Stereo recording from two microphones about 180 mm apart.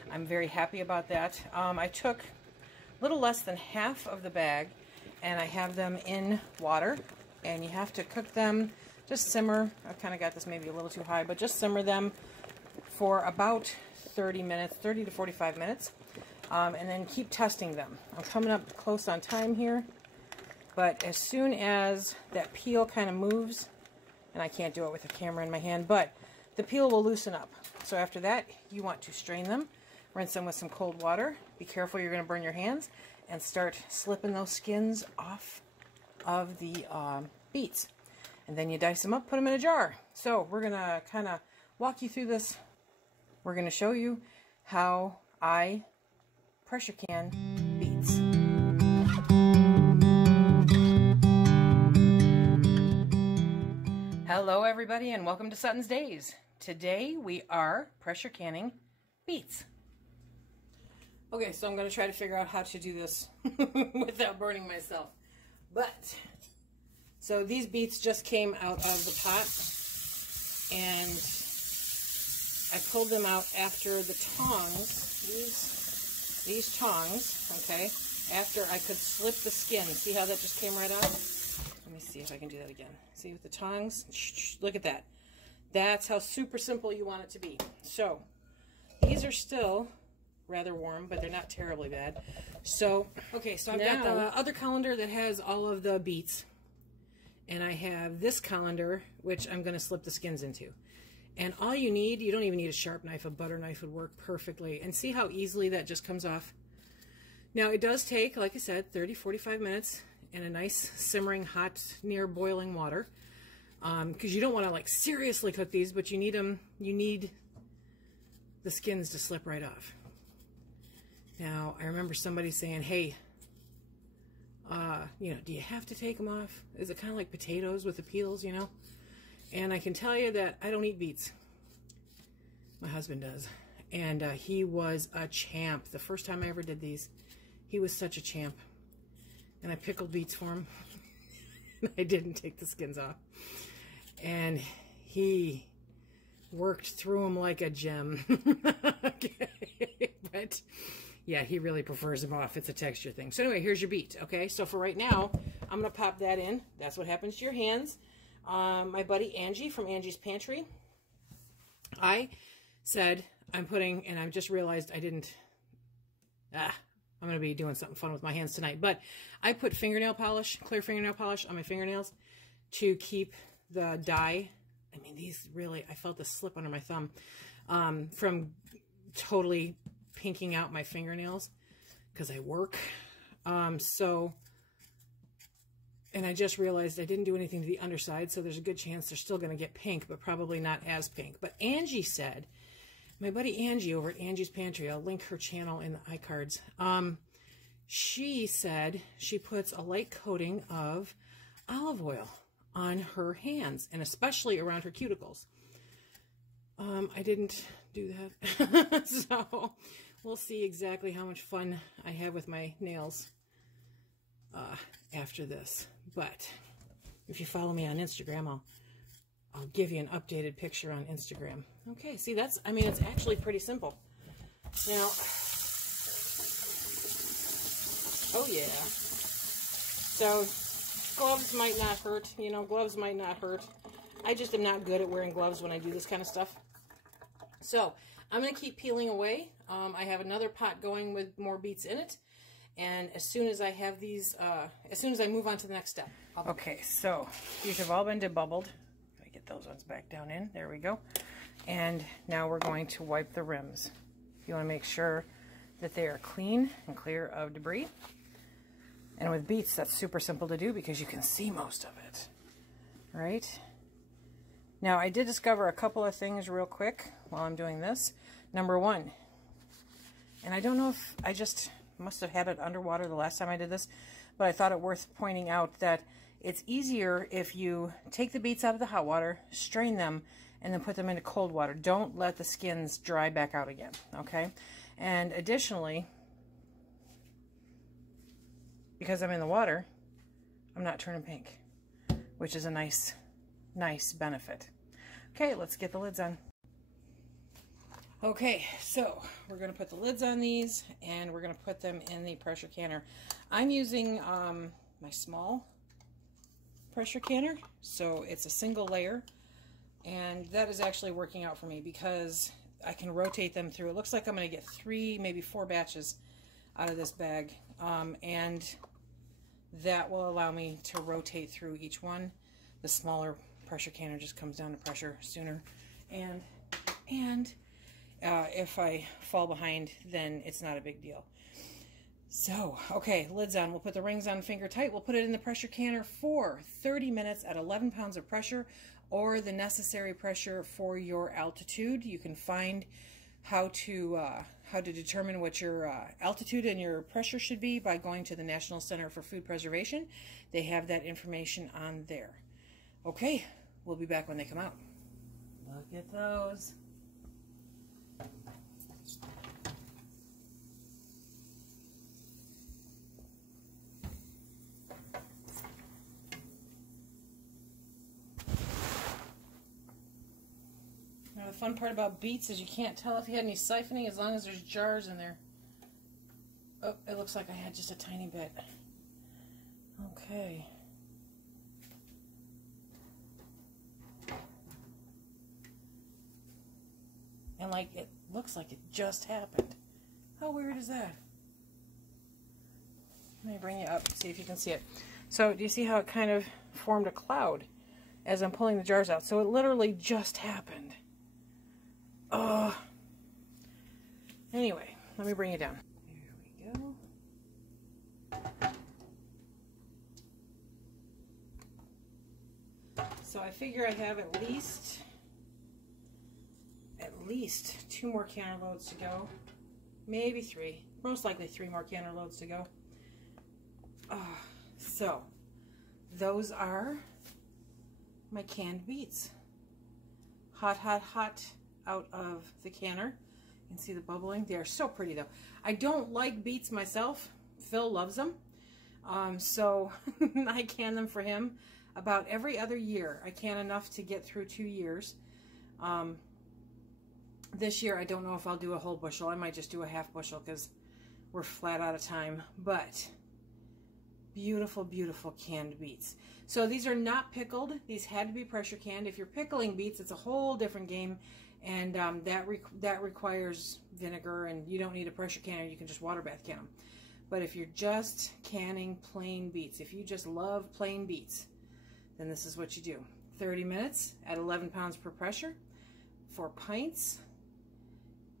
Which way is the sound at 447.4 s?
20° right (ahead or behind).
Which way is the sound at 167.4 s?
40° left (ahead or behind).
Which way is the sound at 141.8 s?
45° left (ahead or behind).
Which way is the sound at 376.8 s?
50° right (ahead or behind).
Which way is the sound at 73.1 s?
40° right (ahead or behind).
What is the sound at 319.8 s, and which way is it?
Speech, 65° right (ahead or behind).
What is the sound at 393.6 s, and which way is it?
Speech, 20° right (ahead or behind).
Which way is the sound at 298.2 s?
45° right (ahead or behind).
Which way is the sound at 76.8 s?
40° right (ahead or behind).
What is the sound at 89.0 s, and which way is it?
Speech, 45° right (ahead or behind).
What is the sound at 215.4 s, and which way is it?
Speech, 45° left (ahead or behind).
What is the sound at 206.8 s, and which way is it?
Speech, 40° left (ahead or behind).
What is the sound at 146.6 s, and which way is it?
A woman's voice, 45° left (ahead or behind).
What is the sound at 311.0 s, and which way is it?
Speech, 65° right (ahead or behind).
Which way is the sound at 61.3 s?
40° right (ahead or behind).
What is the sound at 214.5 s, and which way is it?
Speech, 45° left (ahead or behind).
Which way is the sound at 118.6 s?
45° left (ahead or behind).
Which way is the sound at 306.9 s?
55° right (ahead or behind).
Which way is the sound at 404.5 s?
Centre (ahead or behind).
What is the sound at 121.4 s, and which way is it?
Speech, 45° left (ahead or behind).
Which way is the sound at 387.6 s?
30° right (ahead or behind).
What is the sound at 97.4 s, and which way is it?
A woman's voice, 45° left (ahead or behind).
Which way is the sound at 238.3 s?
45° left (ahead or behind).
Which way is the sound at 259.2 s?
15° left (ahead or behind).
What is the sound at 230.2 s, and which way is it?
Speech, 35° left (ahead or behind).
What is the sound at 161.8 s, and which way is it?
A woman's voice, 40° left (ahead or behind).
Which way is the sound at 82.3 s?
40° right (ahead or behind).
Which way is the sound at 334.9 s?
50° right (ahead or behind).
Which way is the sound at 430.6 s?
15° right (ahead or behind).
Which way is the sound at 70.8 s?
40° right (ahead or behind).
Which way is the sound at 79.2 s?
40° right (ahead or behind).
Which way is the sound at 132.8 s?
45° left (ahead or behind).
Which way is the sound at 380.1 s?
25° right (ahead or behind).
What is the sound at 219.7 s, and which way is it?
Speech, 35° left (ahead or behind).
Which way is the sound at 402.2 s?
Centre (ahead or behind).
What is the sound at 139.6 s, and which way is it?
Speech, 45° left (ahead or behind).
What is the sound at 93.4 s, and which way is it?
A woman's voice, 40° left (ahead or behind).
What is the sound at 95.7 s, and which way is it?
A woman's voice, 45° left (ahead or behind).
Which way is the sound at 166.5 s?
45° left (ahead or behind).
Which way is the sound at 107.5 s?
45° left (ahead or behind).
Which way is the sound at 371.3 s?
50° right (ahead or behind).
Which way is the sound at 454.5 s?
15° right (ahead or behind).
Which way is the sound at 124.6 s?
50° left (ahead or behind).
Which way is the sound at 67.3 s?
45° right (ahead or behind).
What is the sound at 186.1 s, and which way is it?
Speech, 40° left (ahead or behind).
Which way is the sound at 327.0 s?
65° right (ahead or behind).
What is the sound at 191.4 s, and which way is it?
Speech, 45° left (ahead or behind).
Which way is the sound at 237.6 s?
45° left (ahead or behind).